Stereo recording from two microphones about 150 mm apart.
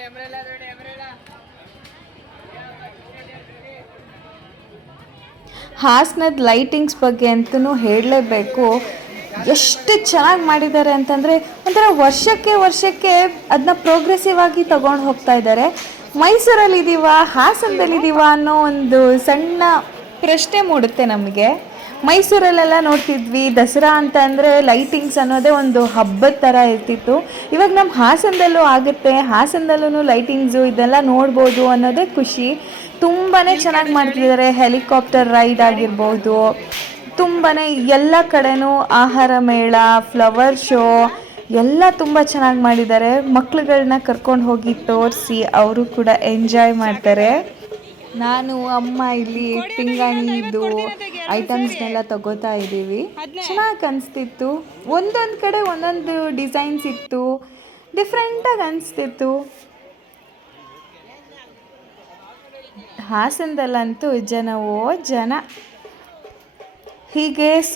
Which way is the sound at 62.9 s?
15° right (ahead or behind).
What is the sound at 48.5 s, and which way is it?
A woman's voice, 15° right (ahead or behind).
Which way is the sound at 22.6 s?
15° right (ahead or behind).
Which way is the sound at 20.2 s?
45° right (ahead or behind).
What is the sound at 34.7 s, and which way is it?
A woman's voice, 15° right (ahead or behind).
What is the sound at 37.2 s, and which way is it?
A woman's voice, 15° right (ahead or behind).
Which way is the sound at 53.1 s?
5° right (ahead or behind).